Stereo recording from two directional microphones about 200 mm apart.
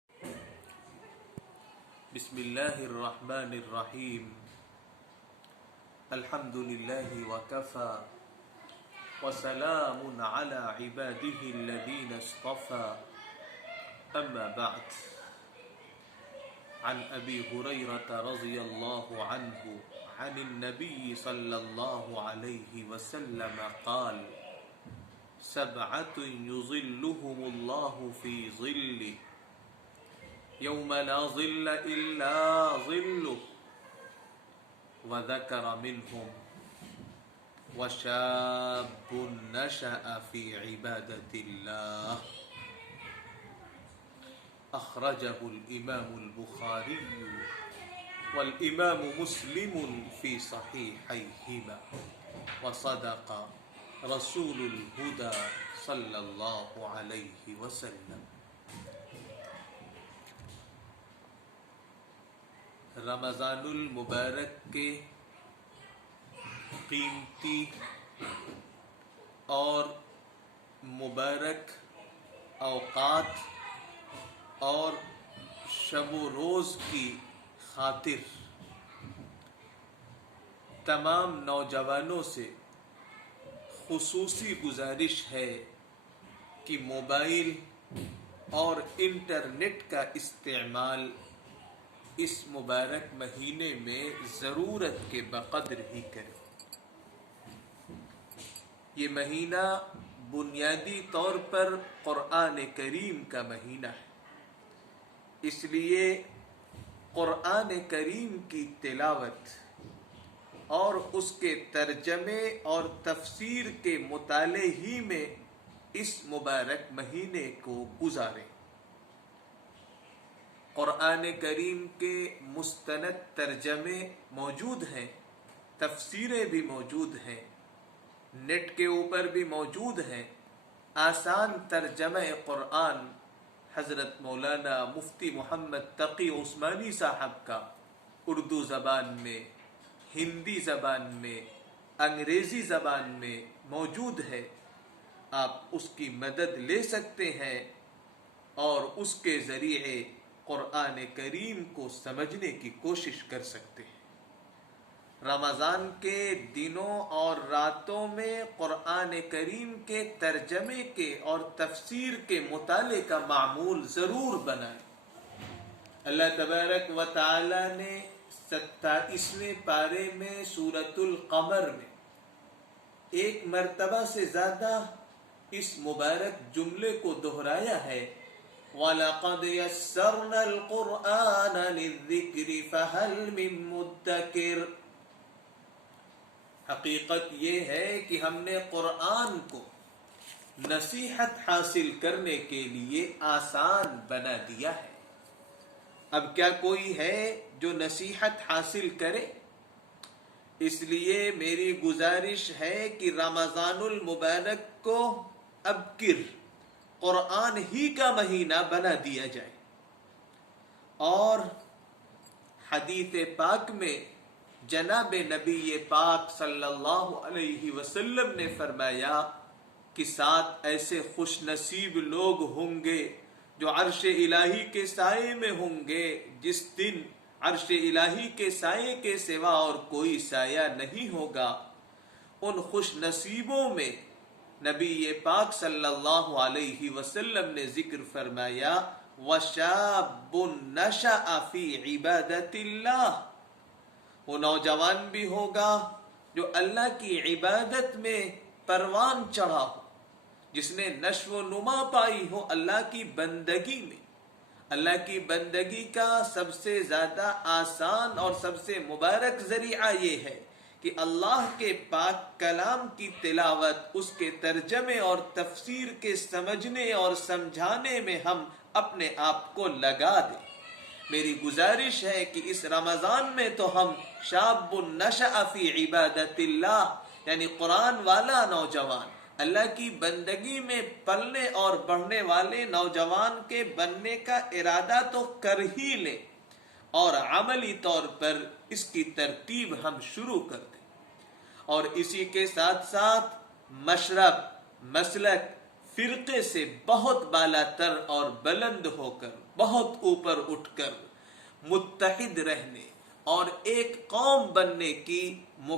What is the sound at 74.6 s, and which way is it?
A man's voice, 15° left (ahead or behind).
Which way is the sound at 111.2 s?
Centre (ahead or behind).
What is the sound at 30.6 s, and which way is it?
Speech, 10° left (ahead or behind).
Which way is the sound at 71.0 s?
15° left (ahead or behind).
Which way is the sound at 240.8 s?
Centre (ahead or behind).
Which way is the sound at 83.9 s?
15° left (ahead or behind).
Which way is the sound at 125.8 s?
Centre (ahead or behind).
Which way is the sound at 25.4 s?
15° left (ahead or behind).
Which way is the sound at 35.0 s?
10° left (ahead or behind).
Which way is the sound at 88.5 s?
15° left (ahead or behind).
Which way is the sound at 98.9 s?
5° left (ahead or behind).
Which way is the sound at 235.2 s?
5° left (ahead or behind).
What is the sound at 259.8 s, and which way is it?
Speech, centre (ahead or behind).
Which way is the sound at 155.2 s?
Centre (ahead or behind).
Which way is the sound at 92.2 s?
15° left (ahead or behind).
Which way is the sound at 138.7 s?
5° left (ahead or behind).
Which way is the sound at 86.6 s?
15° left (ahead or behind).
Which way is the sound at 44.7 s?
20° left (ahead or behind).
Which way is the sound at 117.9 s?
5° left (ahead or behind).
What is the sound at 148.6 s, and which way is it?
Speech, 5° left (ahead or behind).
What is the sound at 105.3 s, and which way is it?
Speech, centre (ahead or behind).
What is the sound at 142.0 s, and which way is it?
Speech, centre (ahead or behind).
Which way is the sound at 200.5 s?
5° left (ahead or behind).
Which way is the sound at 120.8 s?
Centre (ahead or behind).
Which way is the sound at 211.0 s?
Centre (ahead or behind).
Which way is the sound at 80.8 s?
15° left (ahead or behind).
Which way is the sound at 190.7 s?
10° left (ahead or behind).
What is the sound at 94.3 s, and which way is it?
Speech, 10° left (ahead or behind).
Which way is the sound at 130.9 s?
Centre (ahead or behind).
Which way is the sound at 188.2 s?
10° left (ahead or behind).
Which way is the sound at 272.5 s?
Centre (ahead or behind).